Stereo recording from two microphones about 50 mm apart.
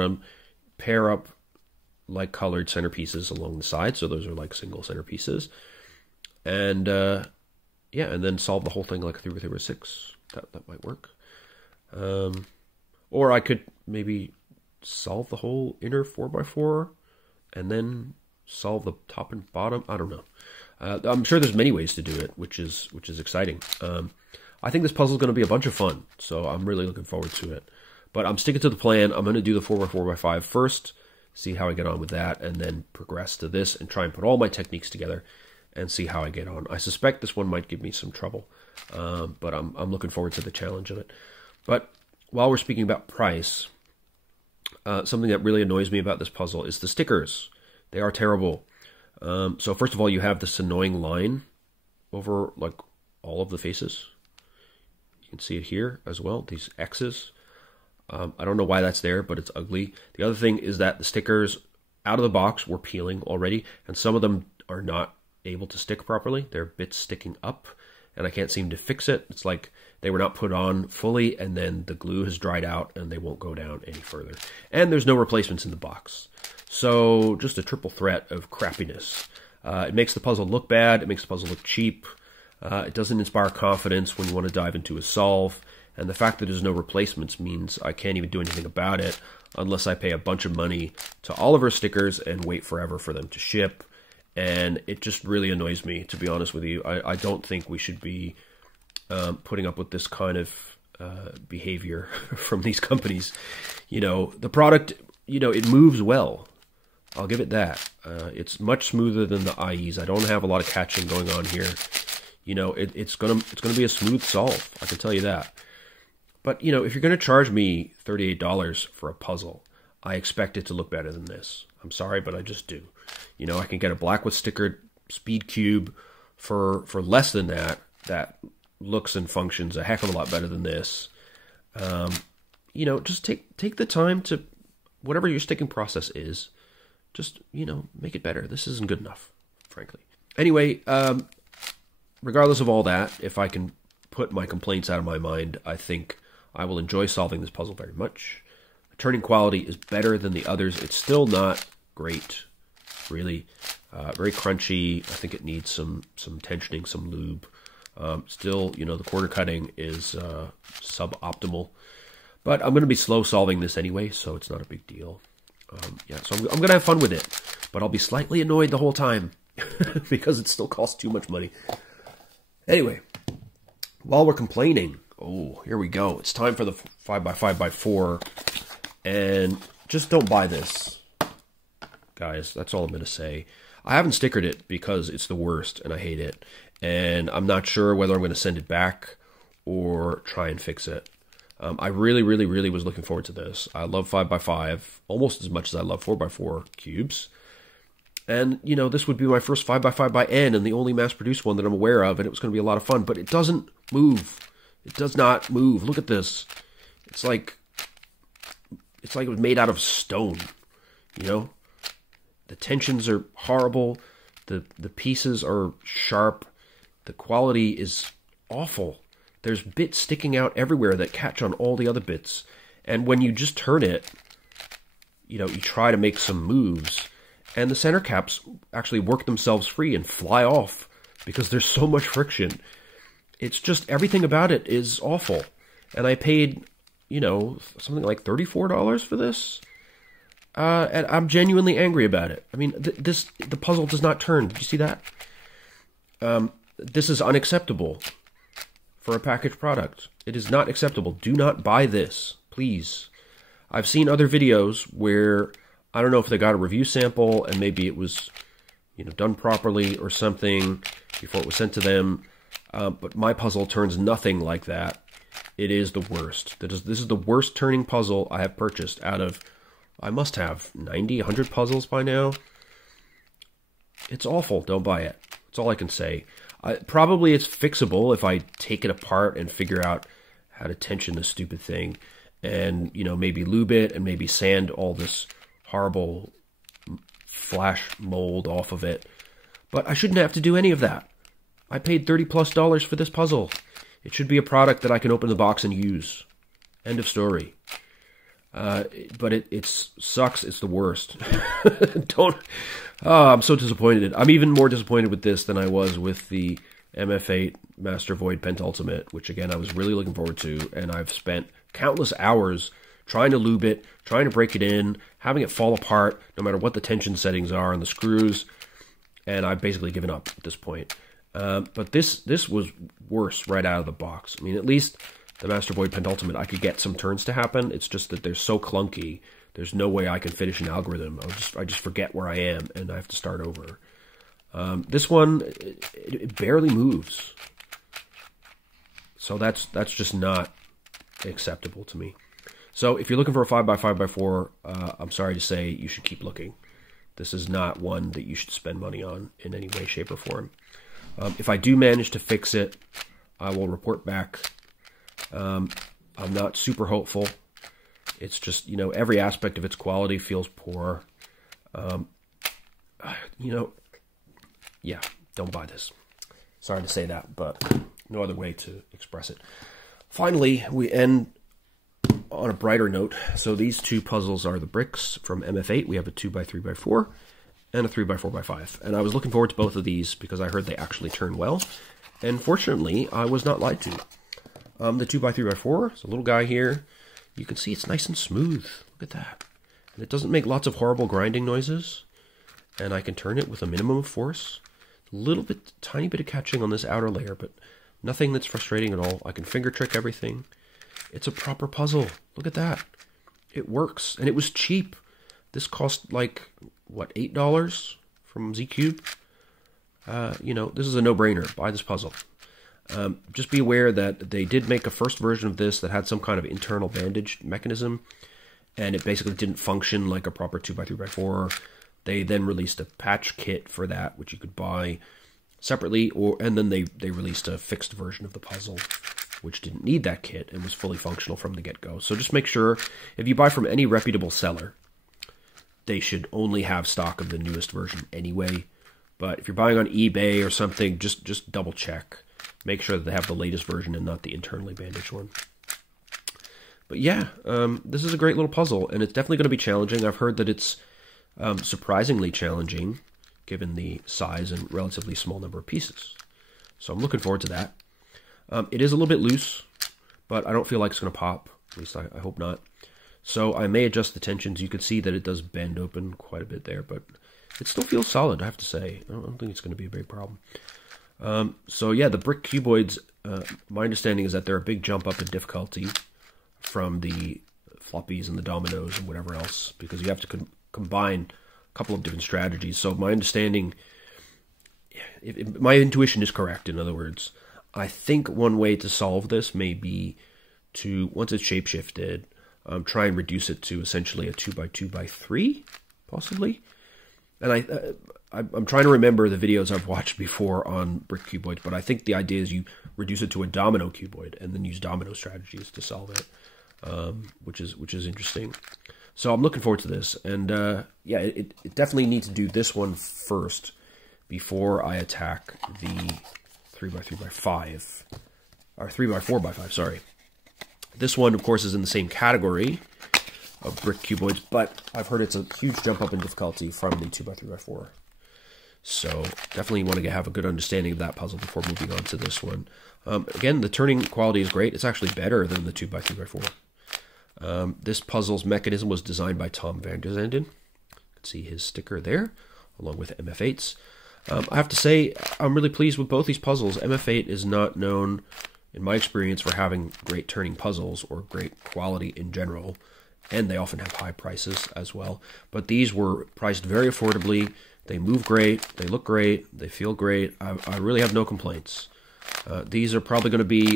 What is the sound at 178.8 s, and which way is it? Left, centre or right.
Speech, left.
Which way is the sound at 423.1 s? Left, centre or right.
Left.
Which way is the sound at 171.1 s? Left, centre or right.
Left.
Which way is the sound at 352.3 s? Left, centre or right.
Left.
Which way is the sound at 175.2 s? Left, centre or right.
Left.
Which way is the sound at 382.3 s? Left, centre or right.
Left.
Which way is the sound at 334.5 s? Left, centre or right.
Left.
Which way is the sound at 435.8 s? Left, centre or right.
Left.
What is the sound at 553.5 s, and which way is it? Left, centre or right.
Speech, centre.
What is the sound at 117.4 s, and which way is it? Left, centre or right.
Speech, left.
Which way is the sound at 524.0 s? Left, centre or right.
Left.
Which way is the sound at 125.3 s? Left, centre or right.
Centre.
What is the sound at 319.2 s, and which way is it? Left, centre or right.
Speech, left.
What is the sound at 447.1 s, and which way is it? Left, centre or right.
Speech, left.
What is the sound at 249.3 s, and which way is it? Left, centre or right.
Speech, left.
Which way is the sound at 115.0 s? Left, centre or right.
Left.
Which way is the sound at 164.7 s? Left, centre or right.
Left.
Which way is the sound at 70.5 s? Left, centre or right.
Left.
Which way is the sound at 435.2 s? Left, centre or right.
Left.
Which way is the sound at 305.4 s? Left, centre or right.
Left.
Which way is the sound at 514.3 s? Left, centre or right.
Left.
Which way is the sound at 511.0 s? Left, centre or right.
Left.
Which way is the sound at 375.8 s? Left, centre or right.
Centre.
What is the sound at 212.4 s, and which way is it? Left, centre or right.
Speech, left.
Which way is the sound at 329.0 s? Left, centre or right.
Left.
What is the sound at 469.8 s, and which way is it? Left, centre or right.
Speech, left.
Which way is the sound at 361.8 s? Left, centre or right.
Left.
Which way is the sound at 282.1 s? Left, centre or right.
Left.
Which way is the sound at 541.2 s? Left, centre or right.
Centre.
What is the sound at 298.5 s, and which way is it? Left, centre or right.
Speech, left.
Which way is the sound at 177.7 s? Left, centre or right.
Left.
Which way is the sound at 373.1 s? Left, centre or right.
Left.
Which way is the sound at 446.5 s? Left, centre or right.
Left.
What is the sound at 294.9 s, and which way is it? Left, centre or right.
Speech, left.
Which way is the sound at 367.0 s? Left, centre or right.
Left.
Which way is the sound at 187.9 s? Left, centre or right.
Centre.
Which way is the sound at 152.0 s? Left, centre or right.
Left.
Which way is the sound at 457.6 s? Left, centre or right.
Left.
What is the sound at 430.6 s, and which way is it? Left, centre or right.
Speech, left.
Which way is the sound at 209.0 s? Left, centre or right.
Left.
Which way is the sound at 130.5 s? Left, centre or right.
Left.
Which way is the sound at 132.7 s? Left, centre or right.
Left.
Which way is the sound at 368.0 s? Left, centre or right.
Left.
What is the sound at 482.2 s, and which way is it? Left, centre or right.
Speech, left.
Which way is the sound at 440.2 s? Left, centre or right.
Centre.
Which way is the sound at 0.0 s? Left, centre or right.
Left.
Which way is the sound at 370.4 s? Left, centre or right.
Centre.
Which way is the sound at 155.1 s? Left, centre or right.
Centre.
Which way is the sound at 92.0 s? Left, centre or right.
Left.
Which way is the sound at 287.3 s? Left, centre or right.
Left.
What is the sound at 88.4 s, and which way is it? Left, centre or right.
Speech, centre.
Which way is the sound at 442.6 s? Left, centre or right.
Left.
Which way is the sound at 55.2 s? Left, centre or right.
Left.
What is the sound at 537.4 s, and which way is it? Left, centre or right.
Speech, centre.